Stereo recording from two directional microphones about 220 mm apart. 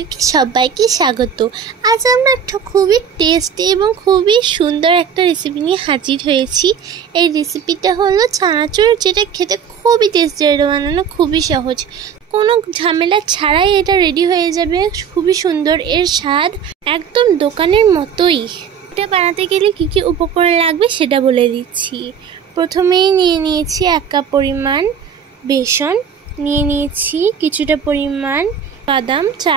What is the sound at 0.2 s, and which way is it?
A woman's voice, 15° right (ahead or behind).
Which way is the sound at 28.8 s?
20° right (ahead or behind).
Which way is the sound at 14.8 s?
15° right (ahead or behind).